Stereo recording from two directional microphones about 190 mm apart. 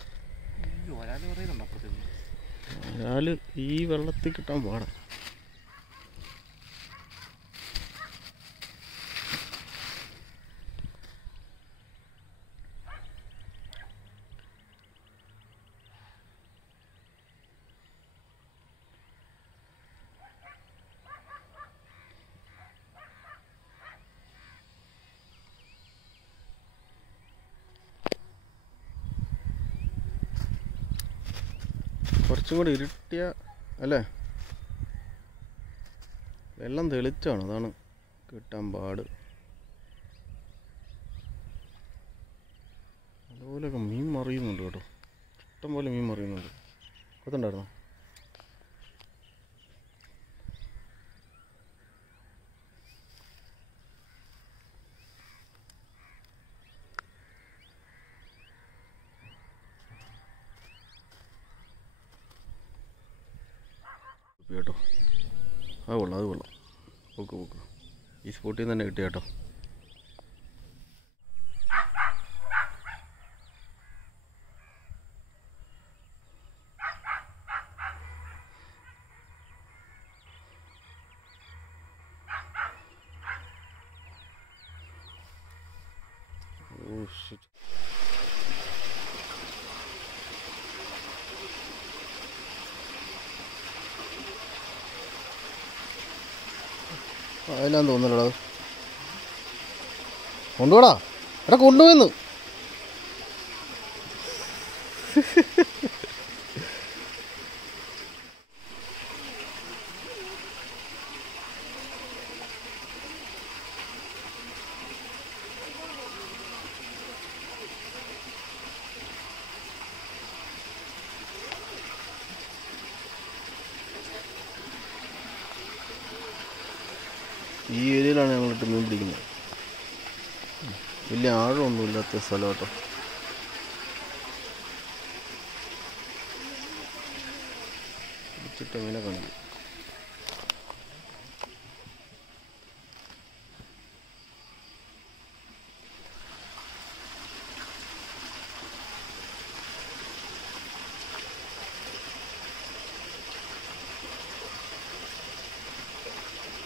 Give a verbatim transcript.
വരാല് ഈ വെള്ളത്തിൽ കിട്ടാൻ പാടാം. കുറച്ചും കൂടി ഇരുട്ടിയ അല്ലേ, വെള്ളം തെളിച്ചാണ്, അതാണ് കിട്ടാൻ പാട്. അതുപോലെയൊക്കെ മീൻ മറിയുന്നുണ്ട് കേട്ടോ, ഇഷ്ടം പോലെ മീൻ മറിയുന്നുണ്ട്. കൊത്തുണ്ടായിരുന്നോ? കേട്ടോ, അത് കൊള്ളാം, അത് കൊള്ളാം. പോക്ക് പോക്ക് ഈ സ്പോട്ടിൽ നിന്ന് തന്നെ കിട്ടിയ കേട്ടോ. Oh shit. അതിനാന്ന് തോന്നുന്നല്ലോ, കൊണ്ടുപോടാ, എടാ കൊണ്ടുപോയെന്ന്. ഈ ഏരിയയിലാണ് ഞങ്ങളിട്ട് മീൻ പിടിക്കുന്നത്. വലിയ ആഴമൊന്നും ഇല്ലാത്ത സ്ഥലം കേട്ടോ. പിടിച്ചിട്ട് മീനെ കാണിക്കും.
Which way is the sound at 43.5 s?
5° left (ahead or behind).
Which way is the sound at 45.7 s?
Centre (ahead or behind).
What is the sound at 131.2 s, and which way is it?
Speech, centre (ahead or behind).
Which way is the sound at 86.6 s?
15° left (ahead or behind).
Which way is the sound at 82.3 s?
5° right (ahead or behind).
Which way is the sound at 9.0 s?
10° right (ahead or behind).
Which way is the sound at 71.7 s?
5° right (ahead or behind).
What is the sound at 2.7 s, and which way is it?
Speech, 5° left (ahead or behind).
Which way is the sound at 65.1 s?
30° right (ahead or behind).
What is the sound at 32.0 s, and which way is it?
Speech, 5° right (ahead or behind).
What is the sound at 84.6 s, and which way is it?
Music, 15° left (ahead or behind).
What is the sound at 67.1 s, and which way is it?
Speech, centre (ahead or behind).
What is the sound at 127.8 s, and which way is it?
Speech, 5° left (ahead or behind).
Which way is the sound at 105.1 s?
15° left (ahead or behind).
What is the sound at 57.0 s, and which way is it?
Crow, 20° right (ahead or behind).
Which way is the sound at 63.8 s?
20° right (ahead or behind).